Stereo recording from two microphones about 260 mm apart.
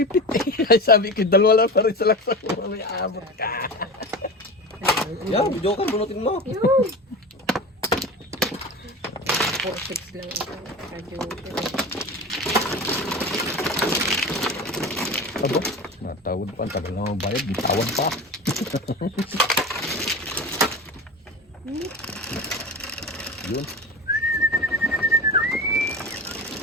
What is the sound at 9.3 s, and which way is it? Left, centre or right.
Breaking, centre.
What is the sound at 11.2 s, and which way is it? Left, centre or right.
Speech, centre.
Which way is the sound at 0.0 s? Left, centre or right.
Left.